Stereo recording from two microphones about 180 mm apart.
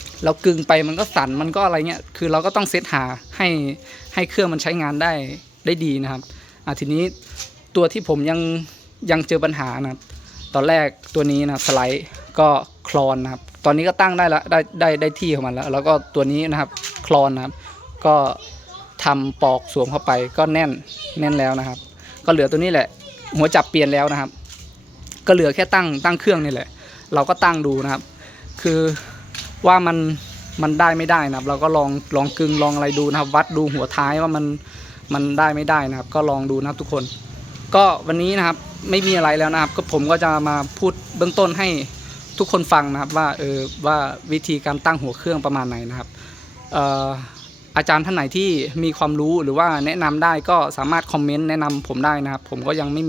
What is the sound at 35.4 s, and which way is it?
Speech, 5° right (ahead or behind).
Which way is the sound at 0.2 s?
5° right (ahead or behind).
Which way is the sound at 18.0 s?
10° right (ahead or behind).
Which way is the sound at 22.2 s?
5° left (ahead or behind).